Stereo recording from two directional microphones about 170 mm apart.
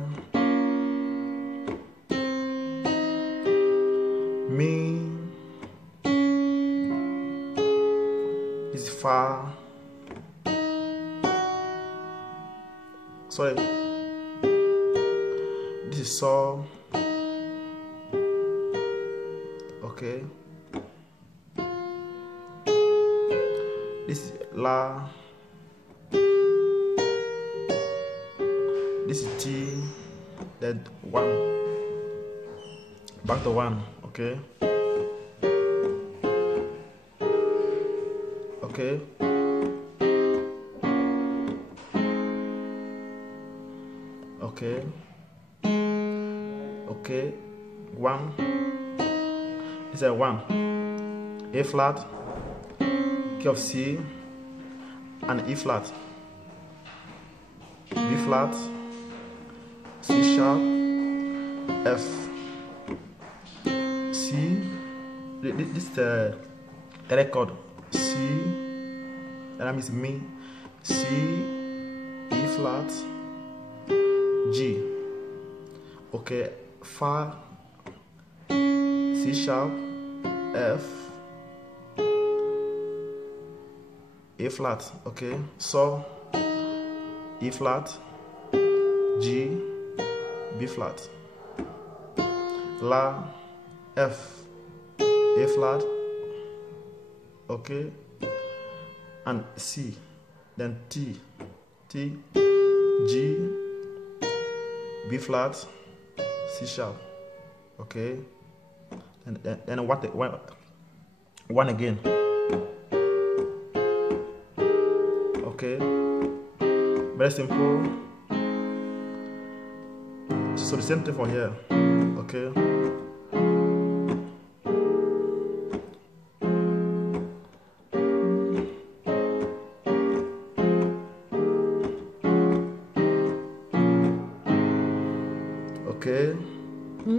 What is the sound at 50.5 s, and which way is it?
Music, 30° right (ahead or behind).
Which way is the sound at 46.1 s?
30° right (ahead or behind).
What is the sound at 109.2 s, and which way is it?
A man's voice, 5° right (ahead or behind).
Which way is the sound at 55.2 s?
5° right (ahead or behind).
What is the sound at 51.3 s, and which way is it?
Speech, 5° right (ahead or behind).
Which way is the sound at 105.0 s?
Centre (ahead or behind).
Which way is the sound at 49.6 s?
5° right (ahead or behind).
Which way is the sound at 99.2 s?
Centre (ahead or behind).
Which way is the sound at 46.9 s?
10° right (ahead or behind).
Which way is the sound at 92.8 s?
5° right (ahead or behind).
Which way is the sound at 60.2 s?
5° right (ahead or behind).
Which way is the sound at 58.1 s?
5° right (ahead or behind).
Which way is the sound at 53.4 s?
10° right (ahead or behind).